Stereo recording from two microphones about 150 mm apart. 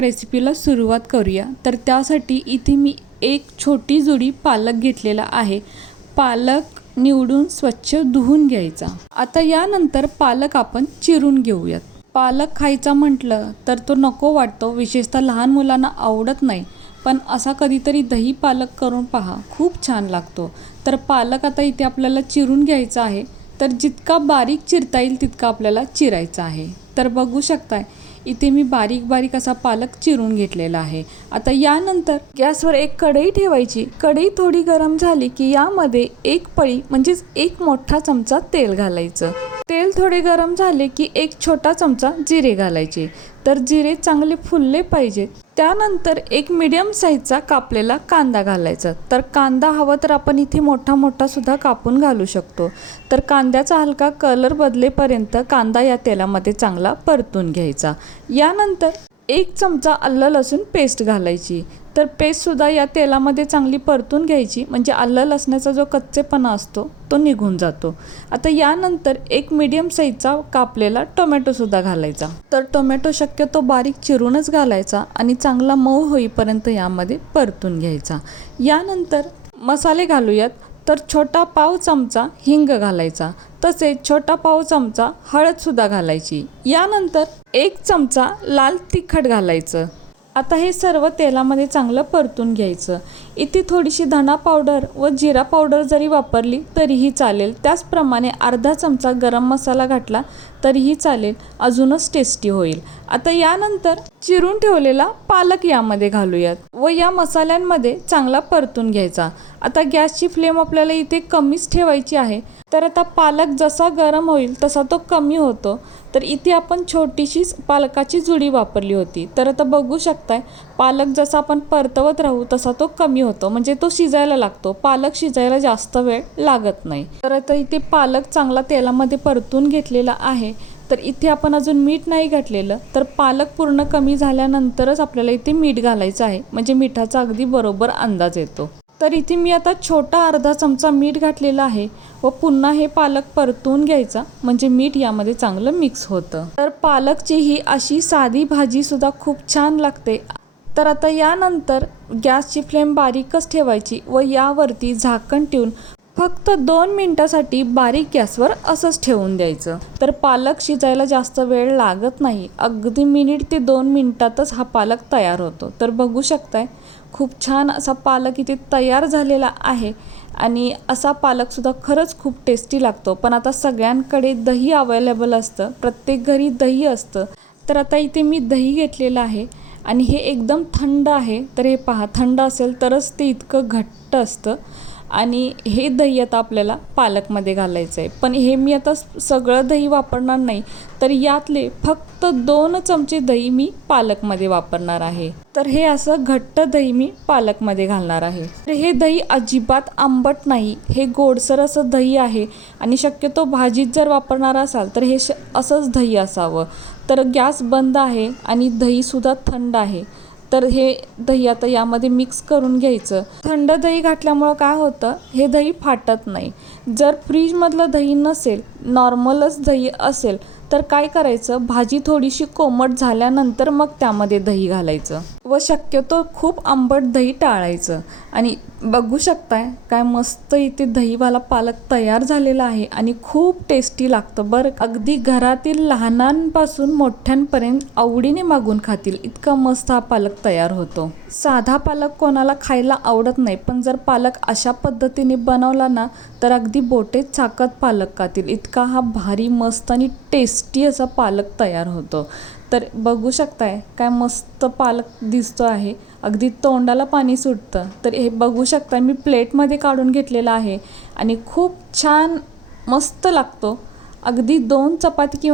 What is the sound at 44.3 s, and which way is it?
A woman's voice, 55° right (ahead or behind).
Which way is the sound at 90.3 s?
50° right (ahead or behind).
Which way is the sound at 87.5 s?
65° right (ahead or behind).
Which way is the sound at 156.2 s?
60° right (ahead or behind).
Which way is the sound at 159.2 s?
40° right (ahead or behind).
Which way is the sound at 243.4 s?
55° right (ahead or behind).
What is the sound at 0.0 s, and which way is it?
A woman's voice, 50° right (ahead or behind).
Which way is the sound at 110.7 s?
55° right (ahead or behind).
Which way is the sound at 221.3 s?
45° right (ahead or behind).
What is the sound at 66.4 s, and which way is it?
A woman's voice, 55° right (ahead or behind).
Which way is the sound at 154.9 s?
50° right (ahead or behind).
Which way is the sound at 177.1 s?
50° right (ahead or behind).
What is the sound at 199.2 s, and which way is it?
A woman's voice, 50° right (ahead or behind).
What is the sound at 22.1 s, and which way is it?
A woman's voice, 45° right (ahead or behind).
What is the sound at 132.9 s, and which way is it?
A woman's voice, 50° right (ahead or behind).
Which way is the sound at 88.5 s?
70° right (ahead or behind).